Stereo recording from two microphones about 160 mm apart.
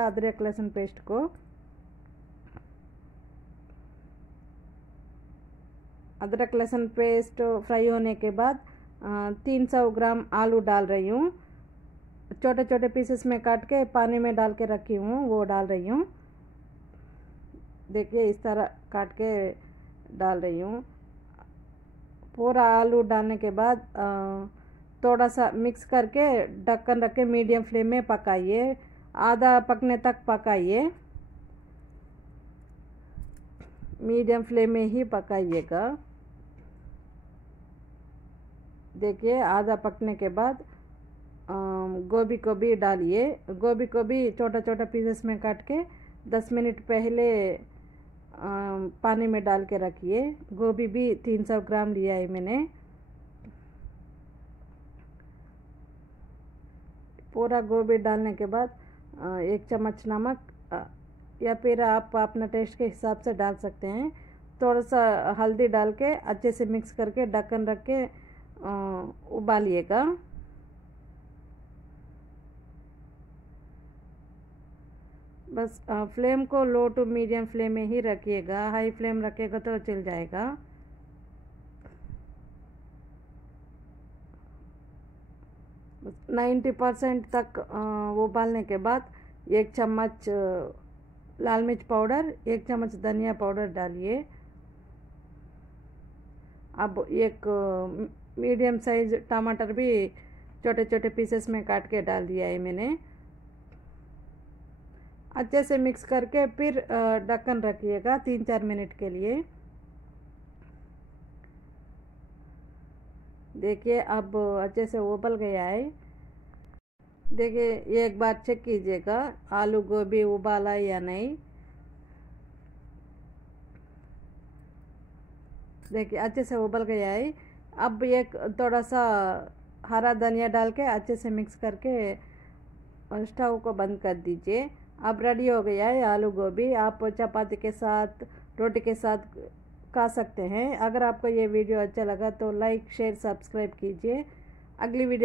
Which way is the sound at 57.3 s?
25° right (ahead or behind).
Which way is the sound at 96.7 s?
25° right (ahead or behind).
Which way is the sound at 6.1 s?
25° right (ahead or behind).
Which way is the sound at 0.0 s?
25° right (ahead or behind).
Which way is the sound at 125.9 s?
20° right (ahead or behind).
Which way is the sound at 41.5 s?
20° right (ahead or behind).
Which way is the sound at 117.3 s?
25° right (ahead or behind).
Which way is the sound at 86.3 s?
15° right (ahead or behind).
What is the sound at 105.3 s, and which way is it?
A woman's voice, 25° right (ahead or behind).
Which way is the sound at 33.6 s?
20° right (ahead or behind).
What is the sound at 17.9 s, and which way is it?
A woman's voice, 25° right (ahead or behind).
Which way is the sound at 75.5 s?
20° right (ahead or behind).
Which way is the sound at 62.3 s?
25° right (ahead or behind).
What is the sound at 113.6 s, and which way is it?
A woman's voice, 25° right (ahead or behind).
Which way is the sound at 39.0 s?
25° right (ahead or behind).